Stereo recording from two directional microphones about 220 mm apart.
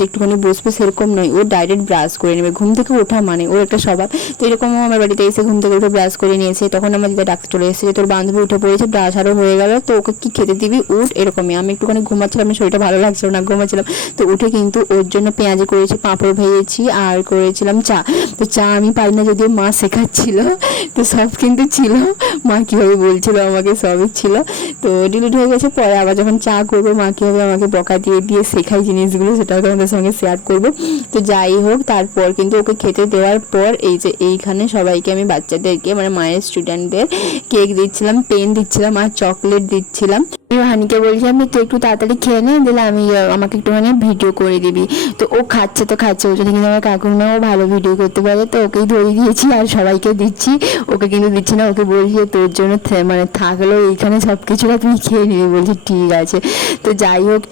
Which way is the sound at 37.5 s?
35° left (ahead or behind).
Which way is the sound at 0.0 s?
35° left (ahead or behind).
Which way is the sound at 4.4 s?
30° left (ahead or behind).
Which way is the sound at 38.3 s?
40° left (ahead or behind).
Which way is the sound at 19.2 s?
40° left (ahead or behind).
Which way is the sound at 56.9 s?
50° left (ahead or behind).